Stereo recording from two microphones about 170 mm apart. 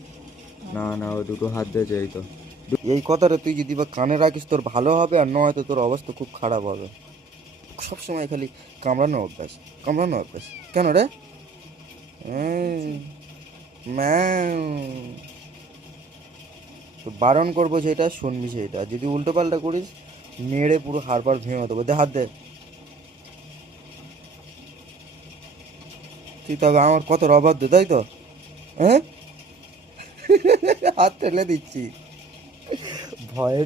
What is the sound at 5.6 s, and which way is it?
Speech, 30° right (ahead or behind).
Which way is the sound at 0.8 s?
10° left (ahead or behind).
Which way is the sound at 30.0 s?
65° right (ahead or behind).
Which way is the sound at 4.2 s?
30° right (ahead or behind).